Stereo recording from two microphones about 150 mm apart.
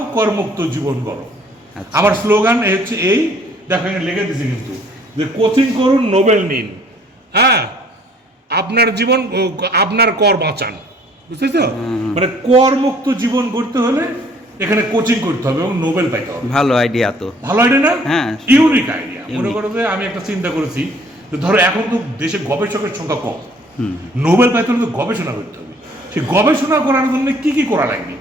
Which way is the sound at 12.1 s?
40° right (ahead or behind).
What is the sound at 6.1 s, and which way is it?
Speech, 50° right (ahead or behind).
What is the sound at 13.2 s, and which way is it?
Speech, 20° right (ahead or behind).